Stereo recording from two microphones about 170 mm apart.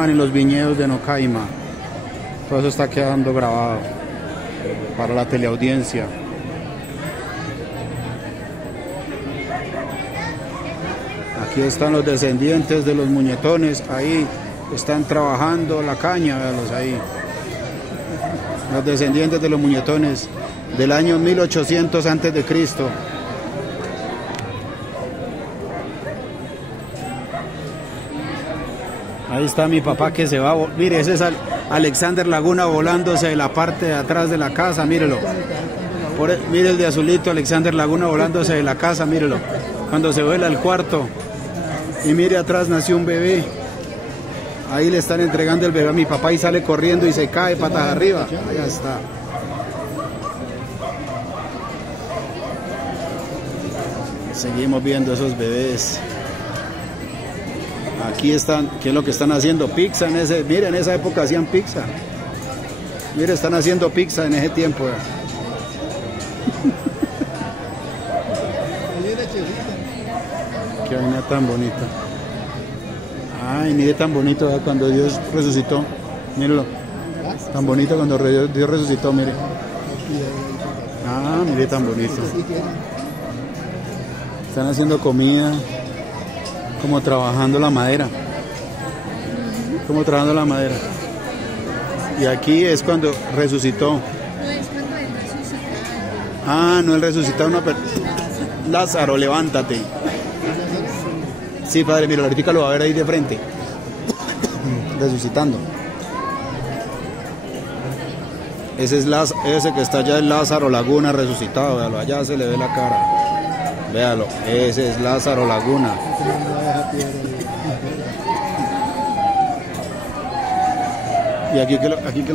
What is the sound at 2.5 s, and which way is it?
A man's voice, 10° left (ahead or behind).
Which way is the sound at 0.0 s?
10° left (ahead or behind).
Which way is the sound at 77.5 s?
20° left (ahead or behind).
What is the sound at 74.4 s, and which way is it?
A man's voice, 25° left (ahead or behind).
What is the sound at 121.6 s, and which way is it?
Speech, 10° left (ahead or behind).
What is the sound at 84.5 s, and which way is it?
Speech, 25° left (ahead or behind).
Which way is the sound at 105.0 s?
25° left (ahead or behind).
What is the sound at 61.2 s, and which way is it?
Speech, 15° left (ahead or behind).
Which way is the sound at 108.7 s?
10° left (ahead or behind).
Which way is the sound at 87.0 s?
20° left (ahead or behind).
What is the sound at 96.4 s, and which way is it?
Speech, 10° left (ahead or behind).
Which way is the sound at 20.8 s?
15° left (ahead or behind).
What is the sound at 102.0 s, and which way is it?
Speech, 15° left (ahead or behind).